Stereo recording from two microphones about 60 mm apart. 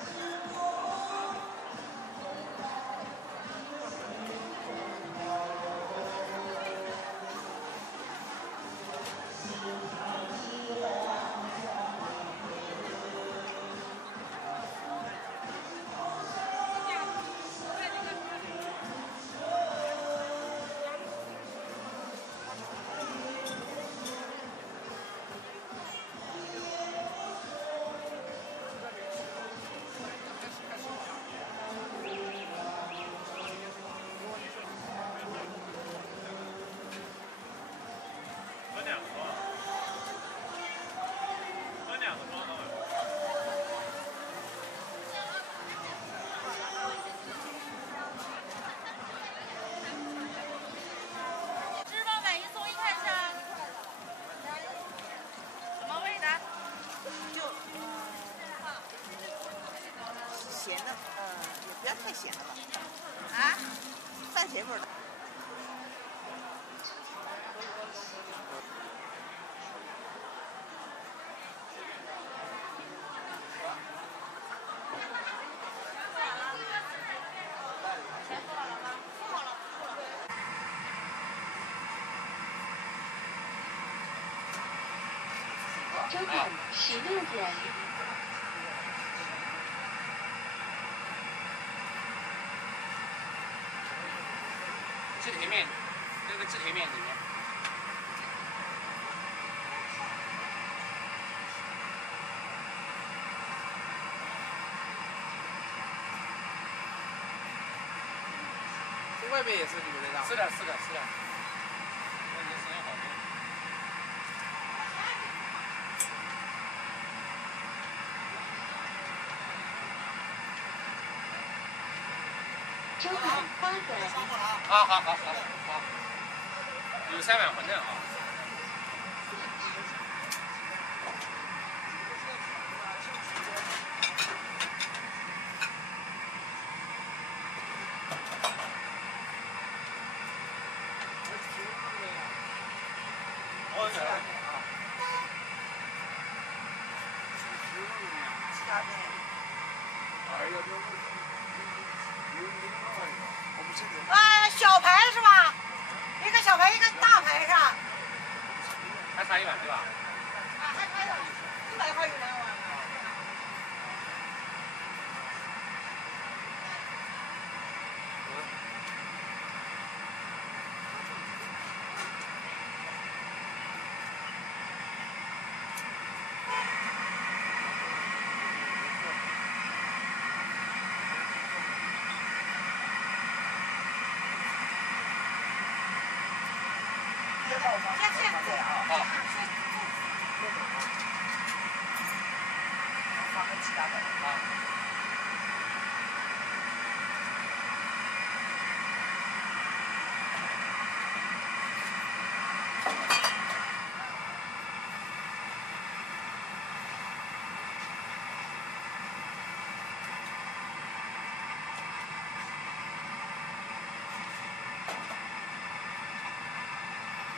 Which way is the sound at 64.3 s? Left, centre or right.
Right.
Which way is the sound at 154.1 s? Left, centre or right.
Centre.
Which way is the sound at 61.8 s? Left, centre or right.
Right.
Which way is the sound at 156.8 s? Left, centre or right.
Left.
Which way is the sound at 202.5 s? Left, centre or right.
Centre.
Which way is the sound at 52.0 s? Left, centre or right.
Right.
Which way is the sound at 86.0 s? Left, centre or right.
Centre.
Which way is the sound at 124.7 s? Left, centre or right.
Centre.